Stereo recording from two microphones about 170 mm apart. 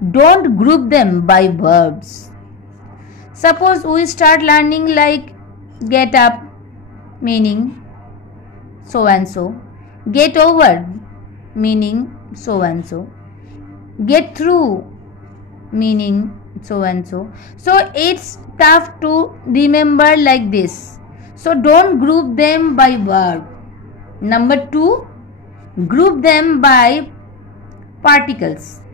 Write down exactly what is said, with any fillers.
Don't group them by verbs. Suppose we start learning like get up, meaning so and so. Get over, meaning so and so. Get through, meaning so and so. So it's tough to remember like this. So don't group them by verb. Number two, group them by particles.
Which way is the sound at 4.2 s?
55° left (ahead or behind).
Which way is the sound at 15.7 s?
55° left (ahead or behind).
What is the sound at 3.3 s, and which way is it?
A woman's voice, 45° left (ahead or behind).